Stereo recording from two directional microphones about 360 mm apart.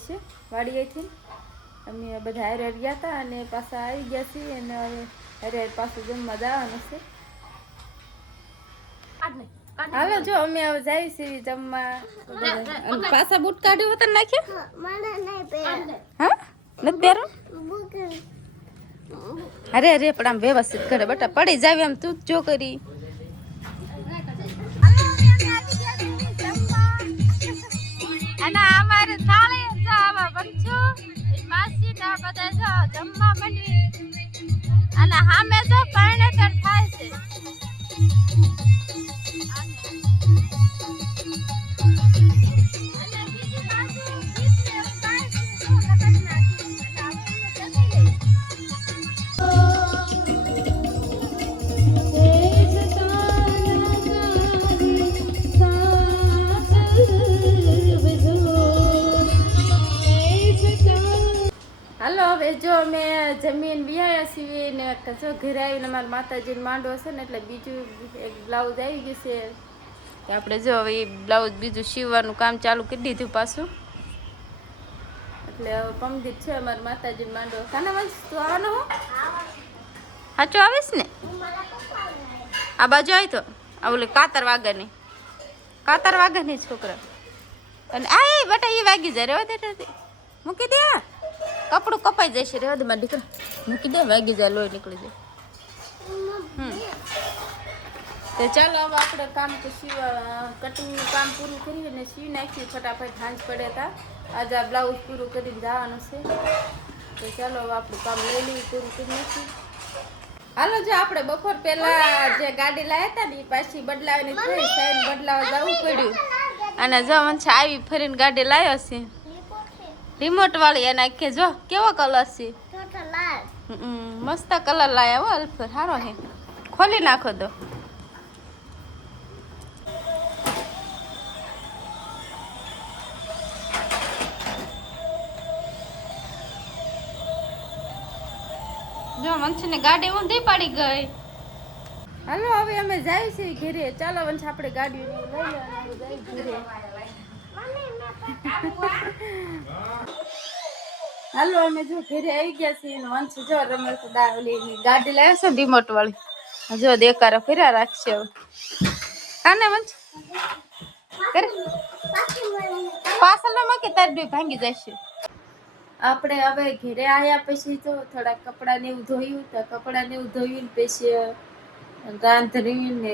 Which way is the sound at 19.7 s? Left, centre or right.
Centre.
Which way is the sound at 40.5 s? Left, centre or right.
Centre.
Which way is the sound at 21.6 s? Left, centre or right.
Centre.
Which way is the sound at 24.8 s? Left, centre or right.
Centre.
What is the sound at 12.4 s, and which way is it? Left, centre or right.
Speech, centre.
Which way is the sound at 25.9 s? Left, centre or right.
Centre.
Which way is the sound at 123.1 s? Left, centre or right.
Centre.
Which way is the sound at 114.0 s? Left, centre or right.
Centre.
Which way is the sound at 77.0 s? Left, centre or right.
Centre.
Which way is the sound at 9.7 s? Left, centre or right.
Centre.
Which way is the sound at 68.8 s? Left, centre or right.
Centre.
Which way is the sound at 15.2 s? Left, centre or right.
Centre.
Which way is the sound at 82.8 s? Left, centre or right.
Centre.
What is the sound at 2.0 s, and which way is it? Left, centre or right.
A woman's voice, centre.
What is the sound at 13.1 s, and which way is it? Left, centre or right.
A woman's voice, centre.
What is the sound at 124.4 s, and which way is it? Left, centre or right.
A woman's voice, centre.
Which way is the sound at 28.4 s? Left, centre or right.
Centre.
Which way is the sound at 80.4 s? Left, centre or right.
Centre.